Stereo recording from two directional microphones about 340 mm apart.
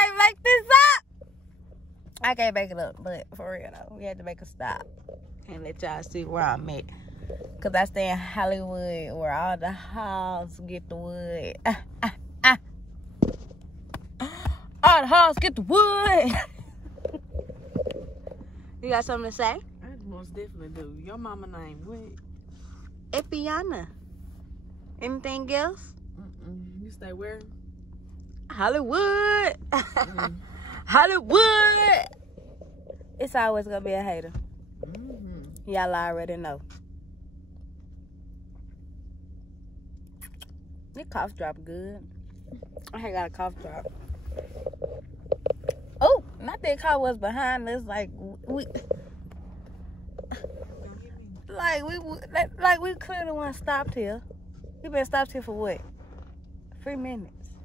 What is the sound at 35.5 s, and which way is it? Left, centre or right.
A woman's voice, centre.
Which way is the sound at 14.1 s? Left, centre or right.
Centre.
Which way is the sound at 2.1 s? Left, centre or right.
Centre.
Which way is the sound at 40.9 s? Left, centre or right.
Centre.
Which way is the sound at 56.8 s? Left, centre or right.
Centre.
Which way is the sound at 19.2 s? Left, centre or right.
Centre.